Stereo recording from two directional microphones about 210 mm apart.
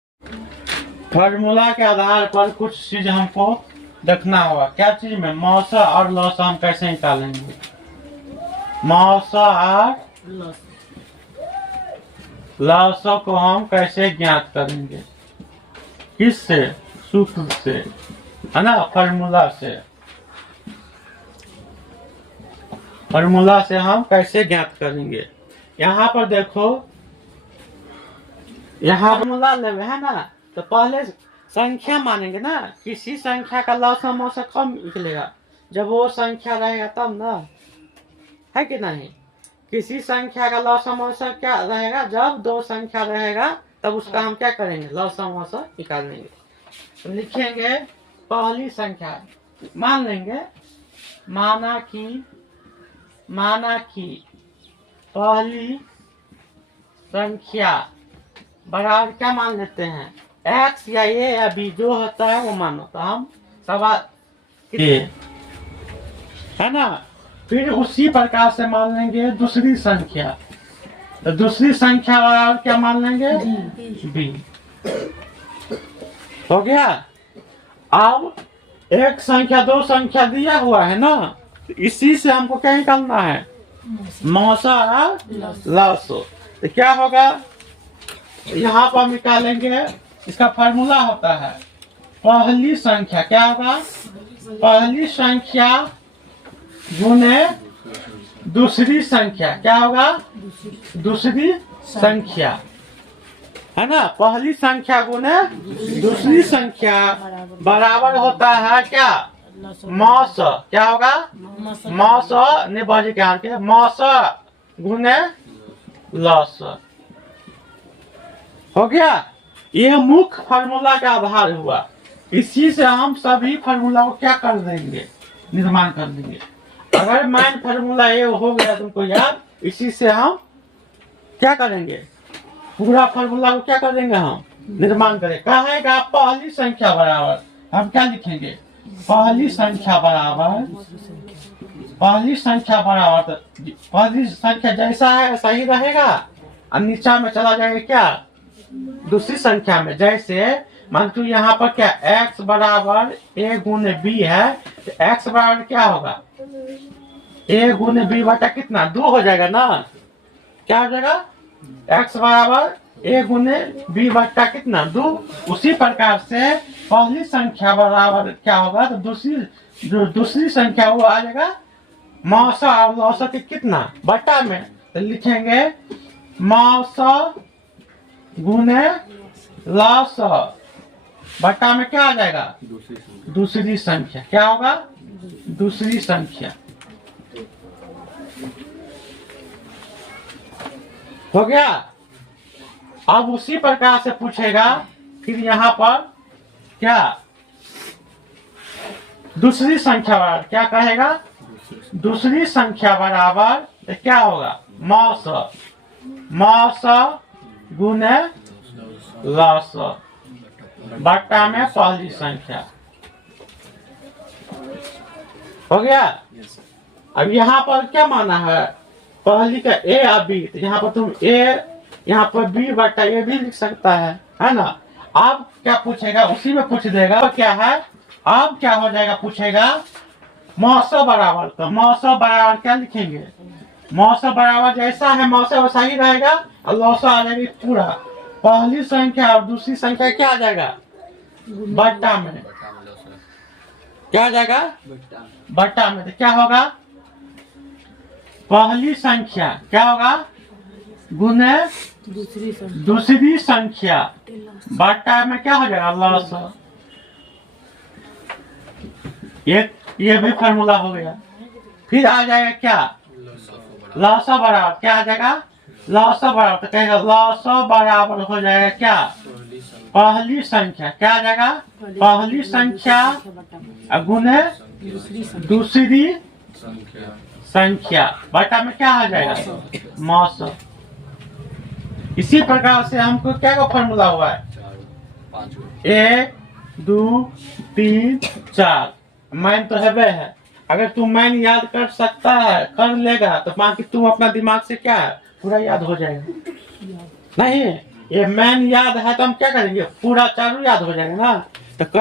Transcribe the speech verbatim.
Formula के आधार पर कुछ चीज हमको देखना होगा। क्या चीज में? मौसा और लौसा हम कैसे निकालेंगे? मौसा और लौसा को हम कैसे ज्ञात करेंगे? किससे? सूत्र से, है ना, फार्मूला से। फार्मूला से हम कैसे ज्ञात करेंगे? यहाँ पर देखो, यहाँ फार्मूला लेवे है ना, तो पहले संख्या मानेंगे ना। किसी संख्या का लौसा मौसा कम निकलेगा जब वो संख्या रहेगा तब ना, है कि नहीं? किसी संख्या का लौसा मौसा क्या रहेगा? जब दो संख्या रहेगा तब उसका हम क्या करेंगे? लौसा मौसा निकालेंगे। तो लिखेंगे पहली संख्या, मान लेंगे, माना कि माना कि पहली संख्या बराबर क्या मान लेते हैं? एक्स या ए या बी जो होता है वो मानो। तो हम सवाल है ना, फिर उसी प्रकार से मान लेंगे दूसरी संख्या। तो दूसरी संख्या बराबर क्या मान लेंगे? बी। हो गया। अब एक संख्या दो संख्या दिया हुआ है ना, तो इसी से हमको क्या निकालना है? मौसा और लौसा। तो क्या होगा? यहाँ पर निकालेंगे, इसका फार्मूला होता है पहली संख्या, क्या होगा? पहली संख्या गुने दूसरी संख्या, क्या होगा? दूसरी संख्या, है ना। पहली संख्या गुने दूसरी संख्या बराबर होता है क्या? मौस। क्या होगा? मौस ने बाजी के हाथ के मौस गुने लौस। हो गया। ये मुख्य फार्मूला का आधार हुआ। इसी से हम सभी फार्मूला को क्या कर देंगे? निर्माण कर देंगे। अगर मेन फार्मूला ये हो गया तुमको याद, इसी से हम क्या करेंगे? पूरा फार्मूला को क्या कर देंगे? हम निर्माण करेंगे। कहेगा पहली संख्या बराबर, हम क्या लिखेंगे? पहली संख्या बराबर, पहली संख्या बराबर, पहली संख्या जैसा है ऐसा ही रहेगा और नीचा में चला जाएगा क्या? दूसरी संख्या में। जैसे मान तू यहाँ पर क्या x बराबर a गुने b है, तो x बराबर क्या होगा? a गुने b बटा कितना? दो हो जाएगा ना। क्या हो जाएगा? x बराबर a गुने b बट्टा कितना दो। उसी प्रकार से पहली संख्या बराबर क्या होगा तो दूसरी जो दूसरी संख्या वो आ जाएगा मौसा और लौसा के कितना बट्टा में, तो लिखेंगे मौसा गुने लौसा बट्टा में क्या आ जाएगा दूसरी संख्या। क्या होगा? दूसरी संख्या। हो गया। अब उसी प्रकार से पूछेगा फिर यहाँ पर क्या दूसरी संख्या बराबर क्या कहेगा? दूसरी संख्या बराबर क्या होगा मौस मौस गुने लौस बट्टा में पहली संख्या। हो गया। अब यहाँ पर क्या माना है पहली का ए और बी, तो यहाँ पर तुम ए यहाँ पर बी बट्टा ए भी लिख सकता है, है ना। अब क्या पूछेगा उसी में पूछ देगा तो क्या है अब क्या हो जाएगा पूछेगा मौसम बराबर, तो मौसम बराबर क्या लिखेंगे मौसम बराबर जैसा है मौसम वैसा ही रहेगा और लौसा आ जाएगी पूरा पहली संख्या और दूसरी संख्या क्या आ जाएगा बट्टा में। क्या आ जाएगा बट्टा में, तो क्या होगा पहली संख्या क्या होगा गुने दूसरी संख्या दूसरी संख्या बट्टा में क्या हो जाएगा लॉस। ये ये भी फार्मूला हो गया। फिर आ जाएगा क्या लॉस बराबर क्या आ जाएगा लॉस बराबर, तो कहेगा लॉस बराबर हो जाएगा क्या पहली संख्या क्या आ जाएगा पहली संख्या गुने दूसरी संख्या बट्टा में क्या आ जाएगा मौसम। इसी प्रकार से हमको क्या का फॉर्मूला हुआ है एक दो तीन चार मैन तो है है। अगर तू मैन याद कर सकता है कर लेगा तो बाकी तुम अपना दिमाग से क्या है पूरा याद हो जाएगा। नहीं ये मैन याद है तो हम क्या करेंगे पूरा चारों याद हो जाएगा ना। तो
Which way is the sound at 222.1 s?
20° left (ahead or behind).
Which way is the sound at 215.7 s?
20° left (ahead or behind).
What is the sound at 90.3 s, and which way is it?
Speech, 25° left (ahead or behind).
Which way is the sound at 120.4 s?
15° left (ahead or behind).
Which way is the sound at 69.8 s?
20° left (ahead or behind).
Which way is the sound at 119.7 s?
30° left (ahead or behind).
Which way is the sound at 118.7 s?
10° left (ahead or behind).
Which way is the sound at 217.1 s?
25° left (ahead or behind).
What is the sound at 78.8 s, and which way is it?
Speech, 20° left (ahead or behind).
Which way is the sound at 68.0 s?
25° left (ahead or behind).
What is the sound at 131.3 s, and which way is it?
A man's voice, 15° left (ahead or behind).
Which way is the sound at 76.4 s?
25° left (ahead or behind).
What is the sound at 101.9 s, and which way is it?
Speech, 15° left (ahead or behind).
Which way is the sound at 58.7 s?
15° left (ahead or behind).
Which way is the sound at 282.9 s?
20° left (ahead or behind).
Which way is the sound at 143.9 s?
20° left (ahead or behind).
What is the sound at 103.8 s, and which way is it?
Speech, 25° left (ahead or behind).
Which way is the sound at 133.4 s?
25° left (ahead or behind).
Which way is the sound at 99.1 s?
15° left (ahead or behind).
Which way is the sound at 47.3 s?
10° left (ahead or behind).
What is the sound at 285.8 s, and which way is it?
Speech, 15° left (ahead or behind).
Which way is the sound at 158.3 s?
5° left (ahead or behind).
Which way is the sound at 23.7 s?
15° left (ahead or behind).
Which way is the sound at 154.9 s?
10° left (ahead or behind).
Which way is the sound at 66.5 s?
30° left (ahead or behind).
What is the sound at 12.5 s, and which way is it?
Speech, 15° left (ahead or behind).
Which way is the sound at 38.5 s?
15° right (ahead or behind).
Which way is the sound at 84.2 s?
25° right (ahead or behind).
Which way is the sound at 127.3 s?
15° left (ahead or behind).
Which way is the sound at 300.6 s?
30° left (ahead or behind).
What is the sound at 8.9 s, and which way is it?
Speech, 15° left (ahead or behind).